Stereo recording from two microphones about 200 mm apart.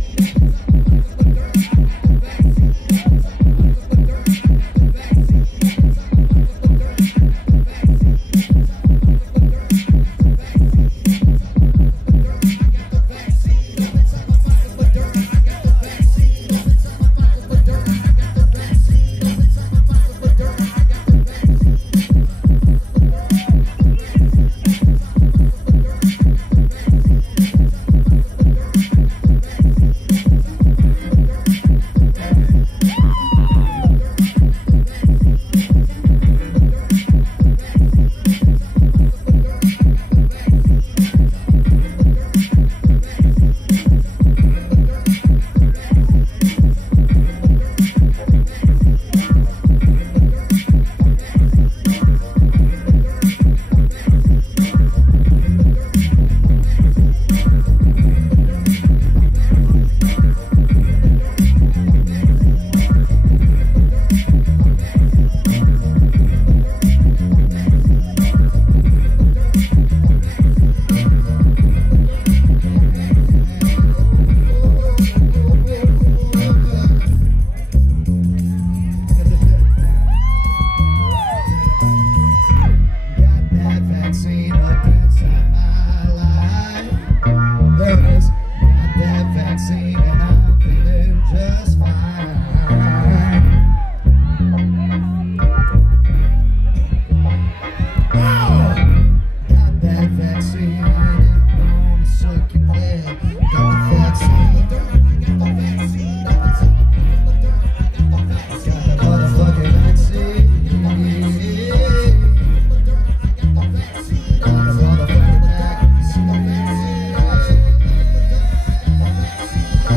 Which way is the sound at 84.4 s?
40° right (ahead or behind).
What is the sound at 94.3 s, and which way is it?
Music, 45° right (ahead or behind).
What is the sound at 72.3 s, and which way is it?
Music, 55° right (ahead or behind).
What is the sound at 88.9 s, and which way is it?
Music, 40° right (ahead or behind).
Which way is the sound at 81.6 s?
45° right (ahead or behind).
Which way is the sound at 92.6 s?
50° right (ahead or behind).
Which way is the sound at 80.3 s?
40° left (ahead or behind).